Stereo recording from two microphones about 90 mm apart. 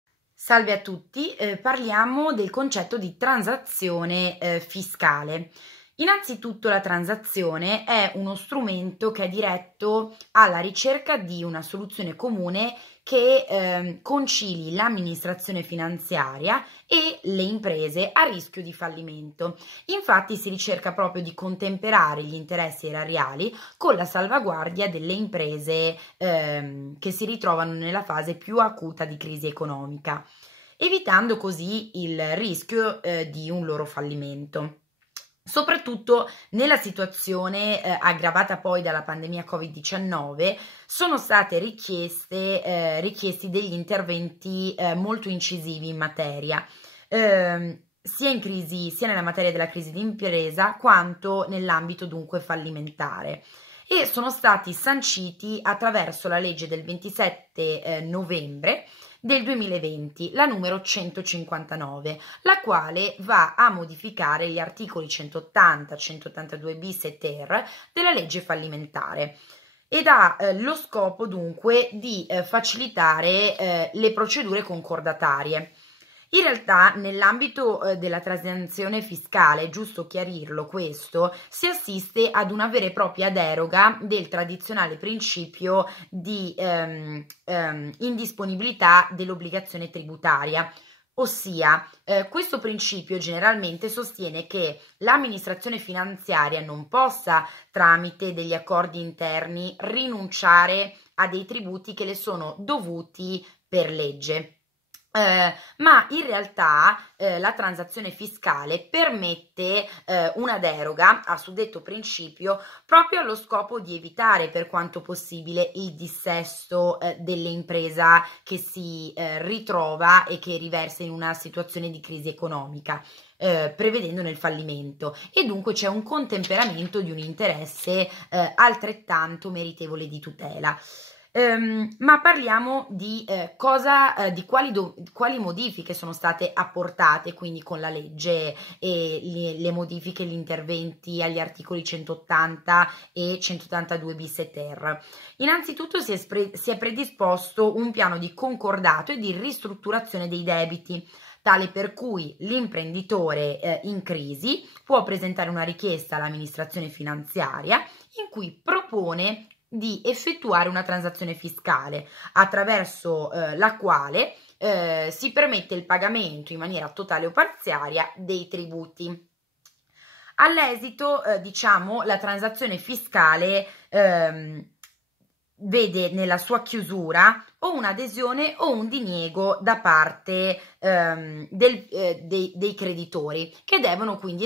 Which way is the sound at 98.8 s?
45° right (ahead or behind).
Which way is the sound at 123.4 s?
45° right (ahead or behind).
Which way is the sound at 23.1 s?
35° right (ahead or behind).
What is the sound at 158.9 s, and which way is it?
Speech, 40° right (ahead or behind).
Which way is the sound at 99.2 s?
35° right (ahead or behind).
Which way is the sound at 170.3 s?
30° right (ahead or behind).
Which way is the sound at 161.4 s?
30° right (ahead or behind).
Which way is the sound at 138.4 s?
35° right (ahead or behind).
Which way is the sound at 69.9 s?
35° right (ahead or behind).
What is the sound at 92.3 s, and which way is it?
A woman's voice, 40° right (ahead or behind).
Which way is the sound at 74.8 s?
30° right (ahead or behind).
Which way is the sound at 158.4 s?
55° right (ahead or behind).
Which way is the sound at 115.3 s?
35° right (ahead or behind).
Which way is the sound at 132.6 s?
45° right (ahead or behind).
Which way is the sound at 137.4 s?
45° right (ahead or behind).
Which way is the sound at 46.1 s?
30° right (ahead or behind).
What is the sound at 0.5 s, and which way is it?
A woman's voice, 35° right (ahead or behind).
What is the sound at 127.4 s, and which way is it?
Speech, 35° right (ahead or behind).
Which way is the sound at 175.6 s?
30° right (ahead or behind).